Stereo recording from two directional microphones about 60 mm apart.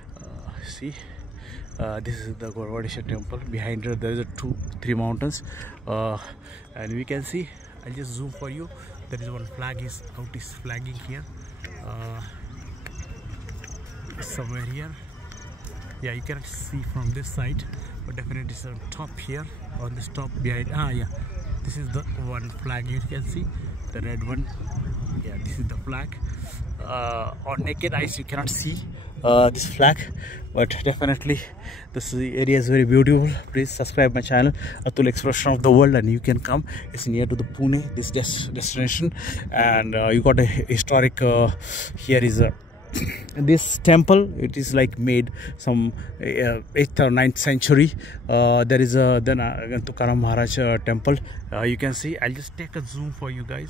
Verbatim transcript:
Uh, see, uh, this is the Gorwadeshwar temple. Behind her there is a two, three mountains, uh, and we can see. I'll just zoom for you. There is one flag is out is flagging here. Uh, somewhere here. Yeah, you cannot see from this side, but definitely it's on top here. On this top behind. Ah, yeah. This is the one flag you can see, the red one. Yeah, this is the flag. Uh, on naked eyes you cannot see uh, this flag, but definitely this area is very beautiful. Please subscribe my channel, Atul Exploration of the World, and you can come. It's near to the Pune, this des destination, and uh, you got a historic. Uh, here is a. This temple, it is like made some uh, eighth or ninth century. Uh, there is a then uh, Tukaram Maharaj uh, temple. Uh, you can see. I'll just take a zoom for you guys.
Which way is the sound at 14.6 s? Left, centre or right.
Right.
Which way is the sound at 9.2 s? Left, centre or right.
Right.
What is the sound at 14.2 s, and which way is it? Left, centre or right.
Speech, centre.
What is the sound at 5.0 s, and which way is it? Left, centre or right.
Speech, left.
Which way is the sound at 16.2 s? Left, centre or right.
Centre.